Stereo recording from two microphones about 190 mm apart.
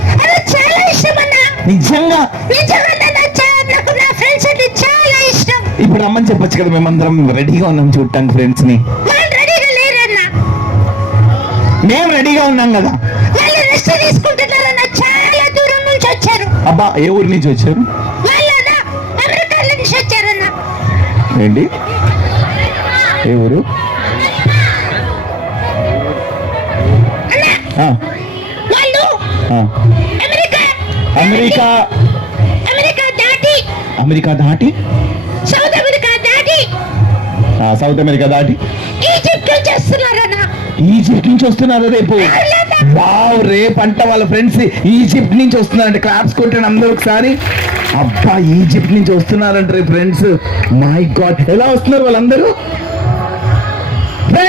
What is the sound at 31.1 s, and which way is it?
A man's voice, 40° right (ahead or behind).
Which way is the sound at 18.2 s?
45° right (ahead or behind).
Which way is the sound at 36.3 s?
40° right (ahead or behind).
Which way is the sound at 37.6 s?
40° right (ahead or behind).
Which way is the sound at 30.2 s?
40° right (ahead or behind).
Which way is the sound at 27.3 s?
45° right (ahead or behind).